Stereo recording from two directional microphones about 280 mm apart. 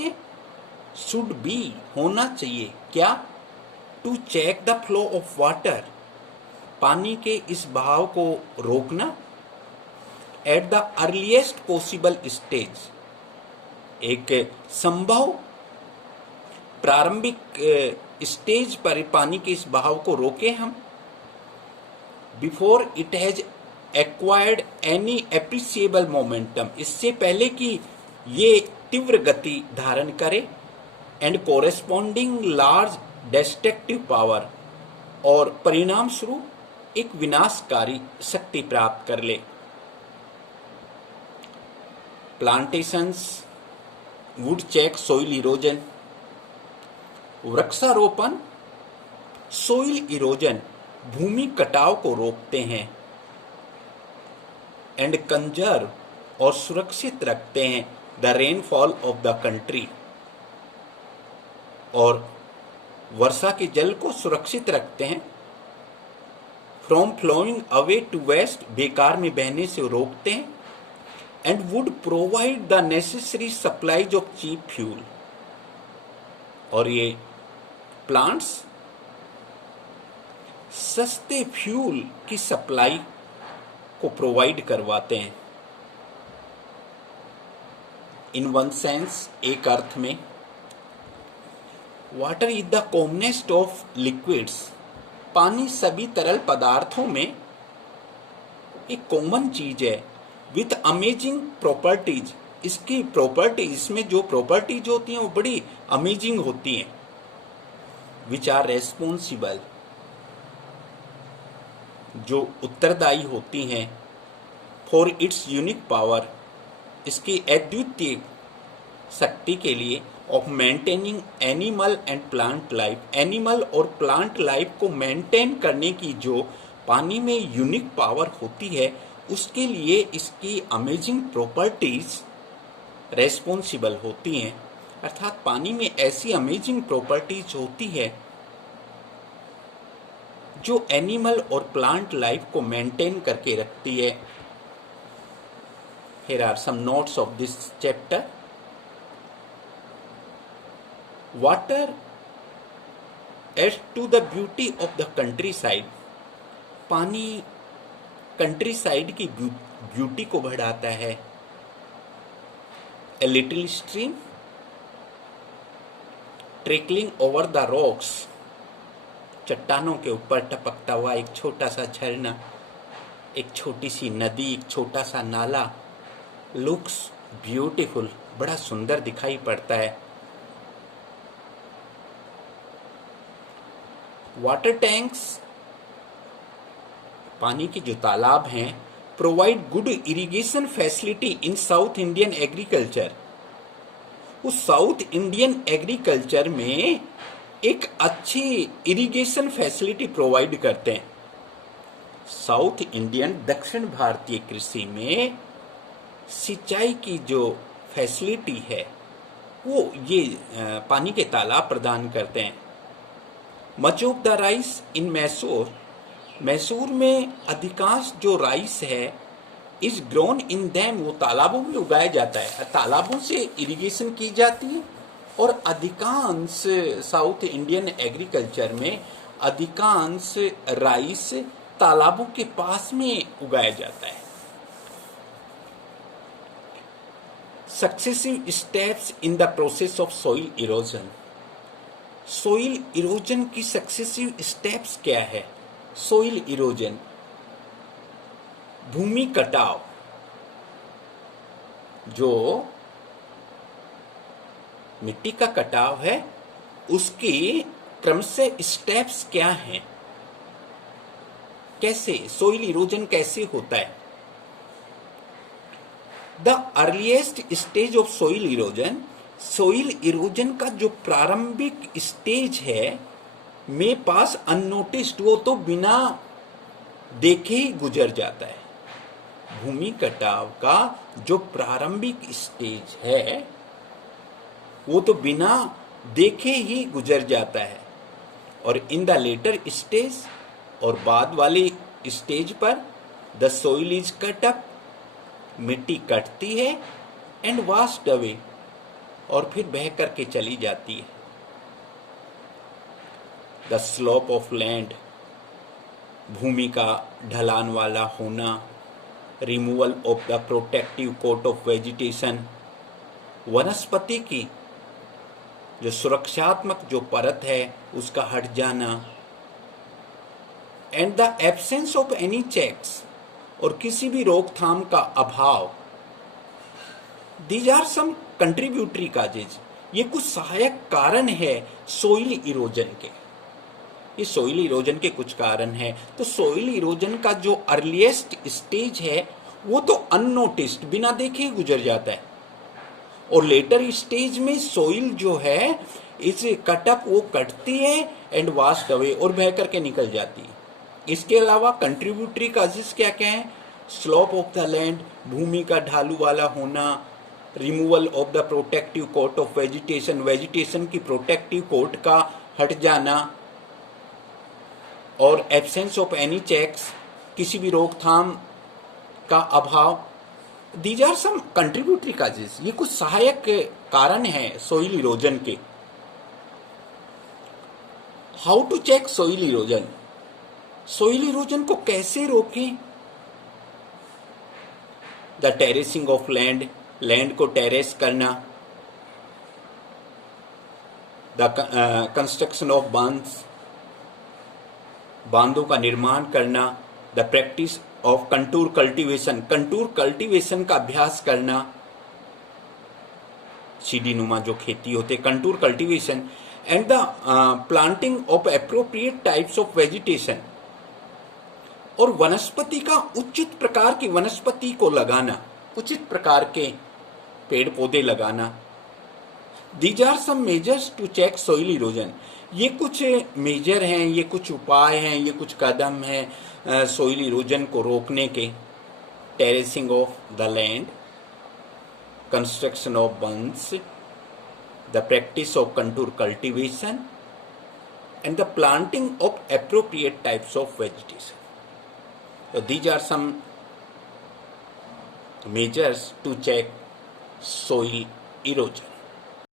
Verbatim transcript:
Should be होना चाहिए क्या, to check the flow of water पानी के इस बहाव को रोकना, at the earliest possible stage एक संभव प्रारंभिक स्टेज पर पानी के इस बहाव को रोके हम, before it has acquired any appreciable momentum इससे पहले कि ये तीव्र गति धारण करे, and corresponding large destructive power और परिणाम स्वरूप एक विनाशकारी शक्ति प्राप्त कर ले। Plantations would check soil erosion वृक्षारोपण सोइल इरोजन भूमि कटाव को रोकते हैं, एंड कंजर्व और सुरक्षित रखते हैं the rainfall of the country और वर्षा के जल को सुरक्षित रखते हैं, from flowing away to waste बेकार में बहने से रोकते हैं, and would provide the necessary supplies of cheap fuel और ये प्लांट्स सस्ते फ्यूल की सप्लाई को प्रोवाइड करवाते हैं। इन वन सेंस एक अर्थ में water is the commonest of liquids पानी सभी तरल पदार्थों में एक कॉमन चीज है, विथ अमेजिंग प्रॉपर्टीज इसकी प्रॉपर्टीज इसमें जो प्रॉपर्टीज होती हैं वो बड़ी अमेजिंग होती हैं, विच आर रेस्पॉन्सिबल जो उत्तरदायी होती हैं, फॉर इट्स यूनिक पावर इसकी अद्वितीय शक्ति के लिए, of maintaining animal and plant life animal और प्लांट लाइफ को मेंटेन करने की जो पानी में यूनिक पावर होती है उसके लिए इसकी अमेजिंग प्रॉपर्टीज रेस्पॉन्सिबल होती हैं। अर्थात पानी में ऐसी अमेजिंग प्रॉपर्टीज होती है जो एनिमल और प्लांट लाइफ को मेंटेन करके रखती है। Here are some notes of this chapter. Water adds to the beauty of the countryside. पानी कंट्री साइड की ब्यूटी को बढ़ाता है। A little stream trickling over the rocks. चट्टानों के ऊपर टपकता हुआ एक छोटा सा झरना, एक छोटी सी नदी, एक छोटा सा नाला, लुक्स ब्यूटीफुल बड़ा सुंदर दिखाई पड़ता है। वाटर टैंक्स पानी के जो तालाब हैं provide good irrigation facility in south Indian agriculture. उस साउथ इंडियन एग्रीकल्चर में एक अच्छी इरिगेशन फैसिलिटी प्रोवाइड करते हैं। साउथ इंडियन दक्षिण भारतीय कृषि में सिंचाई की जो फैसिलिटी है वो ये पानी के तालाब प्रदान करते हैं। मच ऑफ द राइस इन मैसूर मैसूर में अधिकांश जो राइस है इज ग्रोन इन डैम वो तालाबों में उगाया जाता है। तालाबों से इरिगेशन की जाती है और अधिकांश साउथ इंडियन एग्रीकल्चर में अधिकांश राइस तालाबों के पास में उगाया जाता है। Successive steps in the process of soil erosion. Soil erosion की successive steps क्या है? Soil erosion, भूमि कटाव, जो मिट्टी का कटाव है उसकी क्रमशः स्टेप्स क्या हैं? कैसे सोइल इरोजन कैसे होता है? The earliest stage of soil erosion, soil erosion का जो प्रारंभिक स्टेज है में पास अननोटिस्ड, वो तो बिना देखे ही गुजर जाता है। भूमि कटाव का जो प्रारंभिक स्टेज है वो तो बिना देखे ही गुजर जाता है, और इन द लेटर स्टेज, और बाद वाले स्टेज पर the soil is cut up, मिट्टी कटती है, एंड वाश्ड अवे, और फिर बह करके चली जाती है। द स्लोप ऑफ लैंड, भूमि का ढलान वाला होना, removal of the protective coat of vegetation, वनस्पति की जो सुरक्षात्मक जो परत है उसका हट जाना, and the absence of any checks, और किसी भी रोकथाम का अभाव। These are some contributory causes, ये कुछ सहायक कारण है सोइल इरोजन के। ये सोइल इरोजन के कुछ कारण है। तो सोइल इरोजन का जो अर्लीस्ट स्टेज है वो तो अननोटिस्ड, बिना देखे गुजर जाता है, और लेटर स्टेज में सोइल जो है इसे कटअप, वो कटती है एंड वाश्ड अवे, और बह करके निकल जाती है। इसके अलावा कंट्रीब्यूटरी काजेस क्या क्या है? स्लोप ऑफ द लैंड, भूमि का ढालू वाला होना, removal of the protective coat of vegetation, vegetation की प्रोटेक्टिव कोट का हट जाना, और एब्सेंस ऑफ एनी चेक्स, किसी भी रोकथाम का अभाव। These are some contributory causes, ये कुछ सहायक कारण है सोइल इरोजन के। How to check soil erosion, soil erosion को कैसे रोकें? The terracing of land, land को टेरेस करना, द कंस्ट्रक्शन ऑफ बांध्स, बांधों का निर्माण करना, the practice of contour cultivation, contour cultivation का अभ्यास करना, सीढ़ी नुमा जो खेती होते, contour cultivation, and the planting of appropriate types of vegetation, और वनस्पति का उचित प्रकार की वनस्पति को लगाना, उचित प्रकार के पेड़ पौधे लगाना। These are some measures to check soil erosion, ये कुछ मेजर हैं, ये कुछ उपाय हैं, ये कुछ कदम हैं सोइल इरोजन को रोकने के। Terracing of the land, construction of buns, the practice of contour cultivation, and the planting of appropriate types of vegetation. So these are some measures to check soil erosion.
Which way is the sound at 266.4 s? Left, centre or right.
Right.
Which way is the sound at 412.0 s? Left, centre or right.
Right.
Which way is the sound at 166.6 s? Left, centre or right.
Right.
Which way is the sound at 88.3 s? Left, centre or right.
Right.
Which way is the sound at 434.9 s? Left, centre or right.
Right.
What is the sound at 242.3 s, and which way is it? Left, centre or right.
Speech, right.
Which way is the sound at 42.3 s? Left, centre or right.
Right.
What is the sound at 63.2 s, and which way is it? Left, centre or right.
A man's voice, right.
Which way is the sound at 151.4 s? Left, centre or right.
Right.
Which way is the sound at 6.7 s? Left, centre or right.
Right.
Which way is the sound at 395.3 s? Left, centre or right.
Right.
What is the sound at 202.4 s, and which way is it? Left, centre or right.
Speech, right.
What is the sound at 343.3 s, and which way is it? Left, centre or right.
A man's voice, right.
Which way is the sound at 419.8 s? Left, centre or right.
Right.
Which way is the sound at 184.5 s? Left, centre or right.
Right.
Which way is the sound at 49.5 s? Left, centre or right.
Right.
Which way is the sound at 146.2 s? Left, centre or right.
Right.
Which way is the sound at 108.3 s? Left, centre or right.
Right.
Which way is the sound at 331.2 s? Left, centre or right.
Right.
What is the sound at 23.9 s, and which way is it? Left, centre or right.
Speech, right.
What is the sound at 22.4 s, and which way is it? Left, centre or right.
Speech, right.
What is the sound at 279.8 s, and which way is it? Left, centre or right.
Speech, right.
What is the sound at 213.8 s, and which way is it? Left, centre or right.
Speech, right.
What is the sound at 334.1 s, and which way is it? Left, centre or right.
A man's voice, right.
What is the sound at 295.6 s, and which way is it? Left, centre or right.
Speech, right.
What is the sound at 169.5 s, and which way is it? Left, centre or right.
A man's voice, right.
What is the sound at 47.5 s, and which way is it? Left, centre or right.
A man's voice, centre.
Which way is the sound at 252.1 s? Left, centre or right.
Centre.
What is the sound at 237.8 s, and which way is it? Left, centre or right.
Speech, right.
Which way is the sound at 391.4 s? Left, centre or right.
Right.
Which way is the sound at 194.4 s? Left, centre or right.
Right.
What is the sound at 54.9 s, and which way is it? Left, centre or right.
A man's voice, right.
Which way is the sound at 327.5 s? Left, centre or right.
Right.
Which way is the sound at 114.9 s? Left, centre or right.
Right.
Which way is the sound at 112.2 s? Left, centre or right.
Right.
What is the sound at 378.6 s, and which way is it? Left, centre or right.
Speech, right.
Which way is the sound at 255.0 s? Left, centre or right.
Right.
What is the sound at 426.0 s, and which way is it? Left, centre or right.
A man's voice, centre.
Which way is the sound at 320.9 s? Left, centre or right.
Right.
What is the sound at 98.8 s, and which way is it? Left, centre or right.
Speech, right.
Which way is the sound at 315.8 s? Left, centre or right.
Right.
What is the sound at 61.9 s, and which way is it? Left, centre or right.
Speech, right.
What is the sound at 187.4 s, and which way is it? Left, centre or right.
A man's voice, right.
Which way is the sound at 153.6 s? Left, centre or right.
Right.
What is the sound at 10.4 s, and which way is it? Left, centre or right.
Speech, right.